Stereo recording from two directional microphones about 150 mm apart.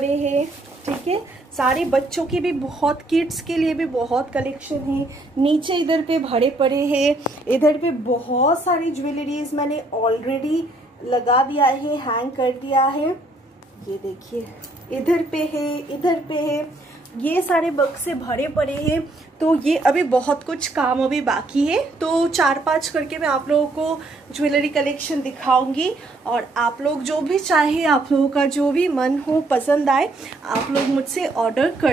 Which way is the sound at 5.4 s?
35° right (ahead or behind).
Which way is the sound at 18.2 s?
20° left (ahead or behind).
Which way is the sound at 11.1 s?
40° left (ahead or behind).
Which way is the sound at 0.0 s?
50° right (ahead or behind).